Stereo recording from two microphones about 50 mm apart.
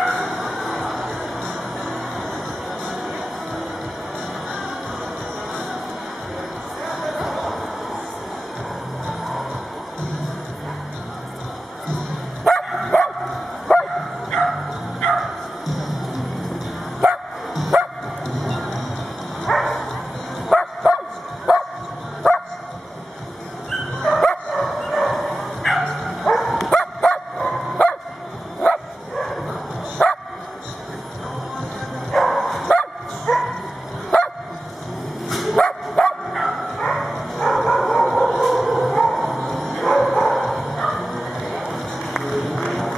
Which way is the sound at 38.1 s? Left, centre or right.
Centre.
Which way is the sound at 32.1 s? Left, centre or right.
Centre.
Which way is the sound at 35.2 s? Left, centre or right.
Centre.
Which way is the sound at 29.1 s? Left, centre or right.
Centre.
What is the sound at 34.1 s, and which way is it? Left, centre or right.
Dog, left.